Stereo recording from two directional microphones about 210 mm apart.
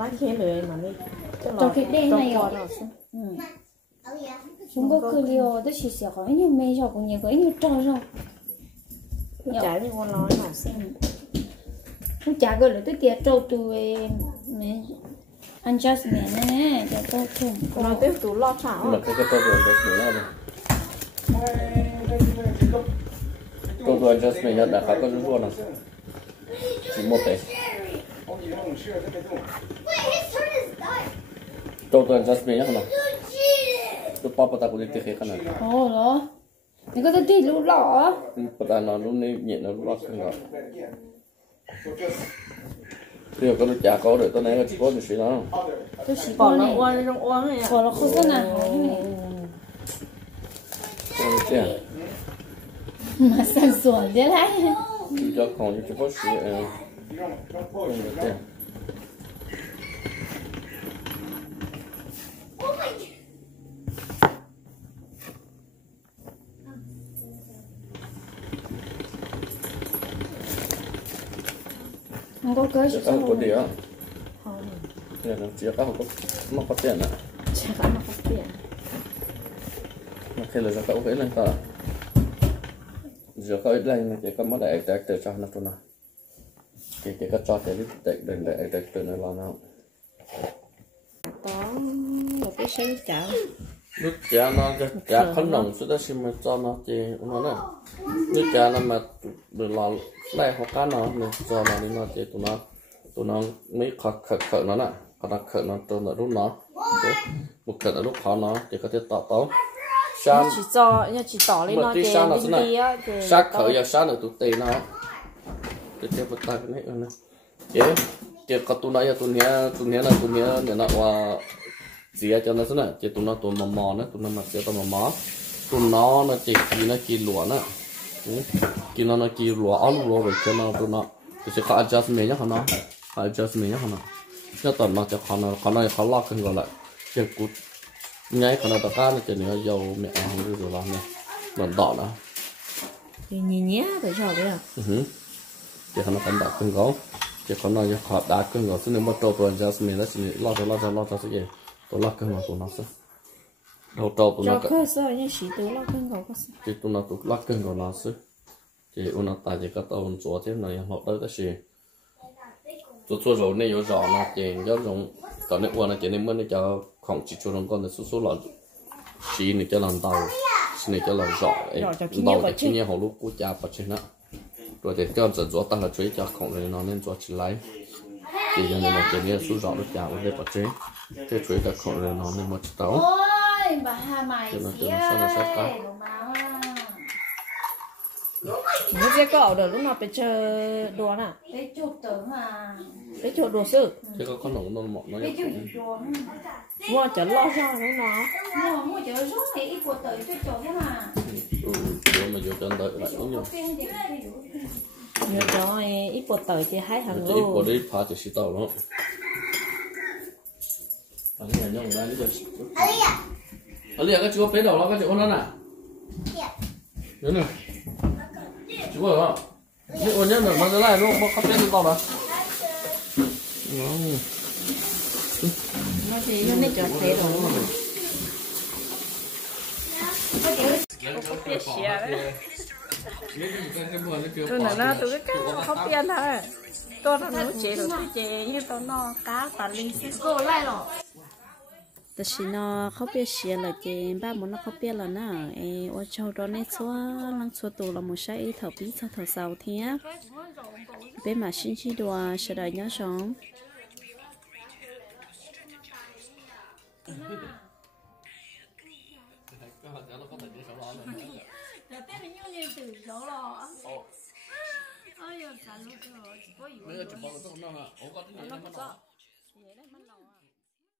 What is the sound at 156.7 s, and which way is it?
Speech, 20° right (ahead or behind).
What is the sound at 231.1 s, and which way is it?
Speech, centre (ahead or behind).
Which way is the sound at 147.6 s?
15° right (ahead or behind).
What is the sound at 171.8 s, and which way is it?
Speech, 40° right (ahead or behind).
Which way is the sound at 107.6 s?
20° right (ahead or behind).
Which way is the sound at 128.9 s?
20° right (ahead or behind).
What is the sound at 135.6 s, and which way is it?
Speech, 20° right (ahead or behind).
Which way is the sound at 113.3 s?
25° right (ahead or behind).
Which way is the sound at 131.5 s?
20° right (ahead or behind).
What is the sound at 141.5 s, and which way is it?
Speech, 20° right (ahead or behind).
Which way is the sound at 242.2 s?
Centre (ahead or behind).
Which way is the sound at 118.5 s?
15° right (ahead or behind).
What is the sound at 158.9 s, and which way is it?
Speech, 25° right (ahead or behind).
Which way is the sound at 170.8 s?
20° right (ahead or behind).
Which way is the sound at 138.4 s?
20° right (ahead or behind).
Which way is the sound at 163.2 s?
30° right (ahead or behind).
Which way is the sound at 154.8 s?
40° right (ahead or behind).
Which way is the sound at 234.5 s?
15° left (ahead or behind).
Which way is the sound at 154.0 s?
15° right (ahead or behind).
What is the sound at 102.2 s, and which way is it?
Speech, 15° right (ahead or behind).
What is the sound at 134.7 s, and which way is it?
Speech, 20° right (ahead or behind).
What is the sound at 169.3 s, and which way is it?
Speech, 25° right (ahead or behind).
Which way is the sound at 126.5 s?
20° right (ahead or behind).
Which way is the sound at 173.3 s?
20° right (ahead or behind).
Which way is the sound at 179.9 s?
10° right (ahead or behind).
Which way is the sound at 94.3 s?
10° right (ahead or behind).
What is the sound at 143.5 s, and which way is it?
A child's voice, 40° right (ahead or behind).